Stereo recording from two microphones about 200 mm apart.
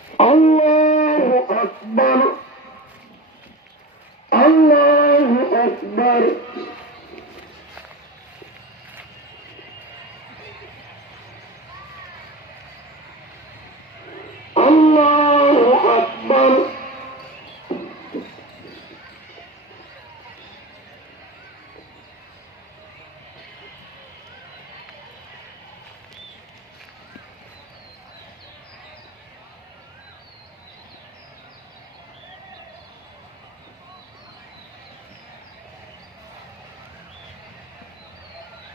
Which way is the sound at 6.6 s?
50° left (ahead or behind).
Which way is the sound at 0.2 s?
35° left (ahead or behind).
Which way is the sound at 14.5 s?
35° left (ahead or behind).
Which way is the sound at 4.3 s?
50° left (ahead or behind).